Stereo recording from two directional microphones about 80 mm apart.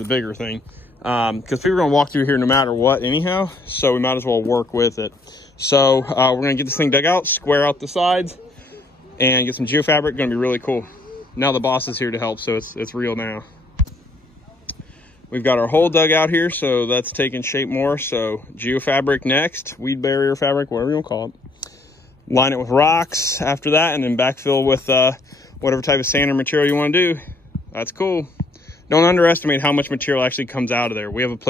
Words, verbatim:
the bigger thing. Um, because people are going to walk through here no matter what anyhow. So we might as well work with it. So uh, we're going to get this thing dug out, square out the sides, and get some geofabric. Going to be really cool. Now the boss is here to help, so it's, it's real now. We've got our hole dug out here, so that's taking shape more. So geofabric next, weed barrier fabric, whatever you want to call it. Line it with rocks after that, and then backfill with uh, whatever type of sand or material you want to do. That's cool. Don't underestimate how much material actually comes out of there. We have a place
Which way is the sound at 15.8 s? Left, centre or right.
Left.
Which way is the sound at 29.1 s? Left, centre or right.
Left.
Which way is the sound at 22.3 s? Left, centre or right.
Left.